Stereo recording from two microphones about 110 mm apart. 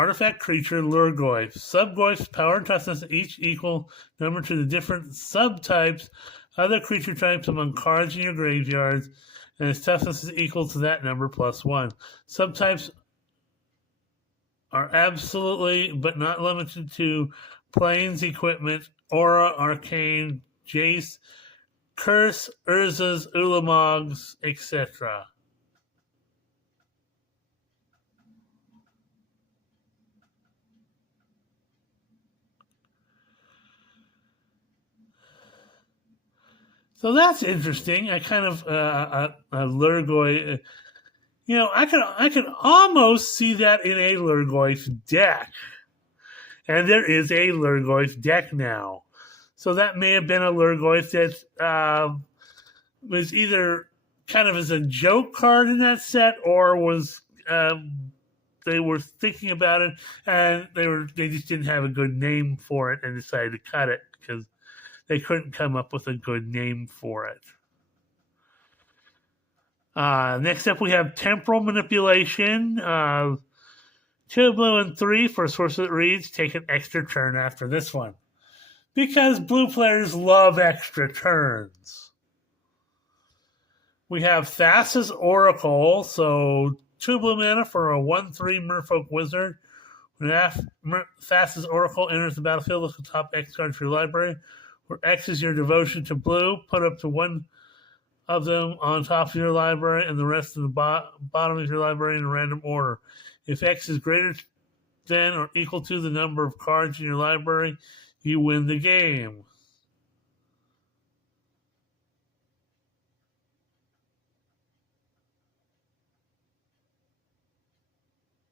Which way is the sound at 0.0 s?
55° left (ahead or behind).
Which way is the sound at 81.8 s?
25° left (ahead or behind).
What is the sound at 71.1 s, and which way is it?
Speech, 15° left (ahead or behind).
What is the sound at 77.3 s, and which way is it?
Speech, 65° left (ahead or behind).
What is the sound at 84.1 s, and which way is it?
Speech, 40° left (ahead or behind).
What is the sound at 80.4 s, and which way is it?
Speech, 30° left (ahead or behind).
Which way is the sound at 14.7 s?
50° left (ahead or behind).